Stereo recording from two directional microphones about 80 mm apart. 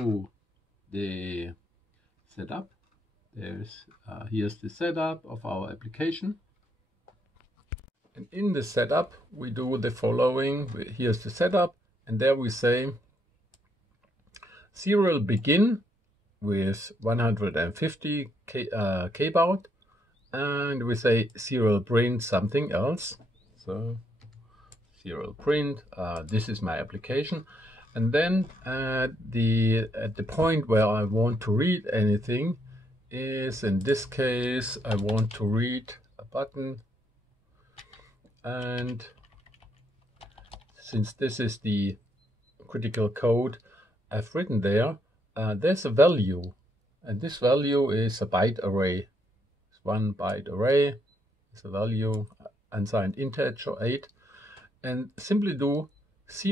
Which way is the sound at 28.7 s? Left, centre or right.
Right.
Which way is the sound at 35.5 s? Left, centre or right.
Right.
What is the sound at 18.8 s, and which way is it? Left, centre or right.
Speech, right.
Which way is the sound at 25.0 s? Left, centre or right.
Centre.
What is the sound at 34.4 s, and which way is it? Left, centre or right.
Speech, centre.